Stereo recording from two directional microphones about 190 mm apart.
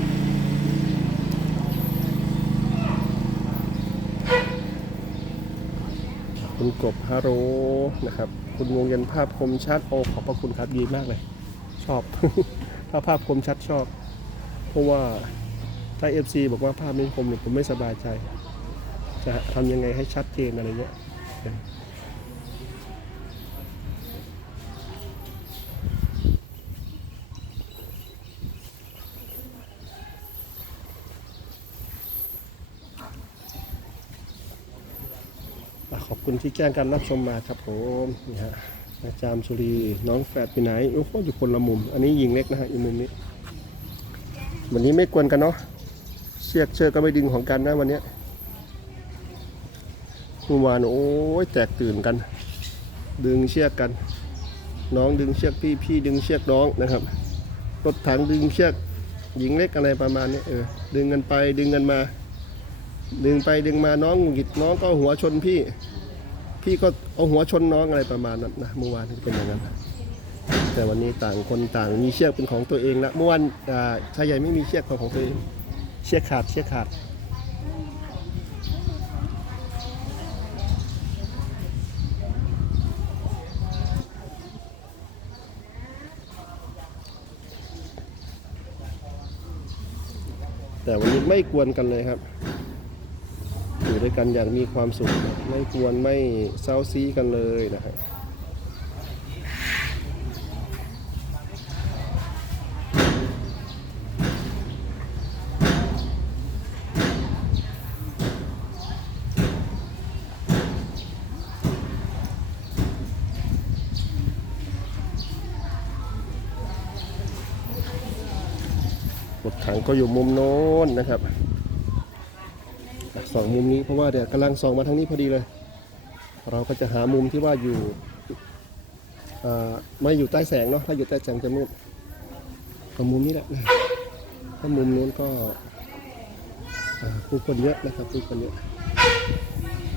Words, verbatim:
คุณกบฮัลโหลนะครับคุณวงเย็นภาพคมชัดโอ้ขอบพระคุณครับดีมากเลยชอบ ถ้าภาพคมชัดชอบเพราะว่าถ้า เอฟ ซี บอกว่าภาพไม่คมเนี่ยผมไม่สบายใจจะทำยังไงให้ชัดเจนอะไรเงี้ยขอบคุณที่แจ้งการรับชมมาครับผมนี่ฮะอาจารย์สุรีน้องแฝดอยู่ไหนโอ้โหอยู่คนละมุมอันนี้ยิงเล็กนะฮะอีกมุมนี้วันนี้ไม่กวนกันเนาะเชือกเชือกก็ไม่ดึงของกันนะวันนี้เมื่อวานโอ้ยแตกตื่นกันดึงเชือกกันน้องดึงเชือกพี่พี่ดึงเชือกน้องนะครับรถถังดึงเชือกหญิงเล็กอะไรประมาณนี้เออดึงกันไปดึงกันมาดึงไปดึงมาน้องหงุดหงิดน้องก็หัวชนพี่พี่ก็เอาหัวชนน้องอะไรประมาณนั้นนะเมื่อวานเป็นอย่างนั้นแต่วันนี้ต่างคนต่างมีเชือกเป็นของตัวเองละเมื่อวานชายใหญ่ไม่มีเชือกของตัวเองเชือกขาดเชือกขาดแต่วันนี้ไม่กวนกันเลยครับอยู่ด้วยกันอย่างมีความสุขไม่กวนไม่เซาซีกันเลยนะครับรถถังก็อยู่มุมโน้นนะครับสองมุมนี้เพราะว่าเดี๋ยวกำลังส่องมาทางนี้พอดีเลยเราก็จะหามุมที่ว่าอยู่ไม่อยู่ใต้แสงเนาะถ้าอยู่ใต้แสงจะมืดเอามุมนี้แหละถ้ามุมนู้นก็ผู้คนเยอะนะครับผู้คนเยอะ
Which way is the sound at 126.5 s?
40° left (ahead or behind).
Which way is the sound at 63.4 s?
40° left (ahead or behind).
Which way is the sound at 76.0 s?
30° left (ahead or behind).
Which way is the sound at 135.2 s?
50° left (ahead or behind).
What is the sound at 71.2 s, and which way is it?
Speech, 45° left (ahead or behind).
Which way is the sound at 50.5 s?
20° left (ahead or behind).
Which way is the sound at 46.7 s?
20° left (ahead or behind).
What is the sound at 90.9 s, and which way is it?
Speech, 35° left (ahead or behind).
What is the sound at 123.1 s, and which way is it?
Speech, 35° left (ahead or behind).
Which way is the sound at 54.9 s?
40° left (ahead or behind).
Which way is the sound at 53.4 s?
40° left (ahead or behind).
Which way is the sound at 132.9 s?
40° left (ahead or behind).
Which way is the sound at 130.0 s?
40° left (ahead or behind).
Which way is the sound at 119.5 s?
20° left (ahead or behind).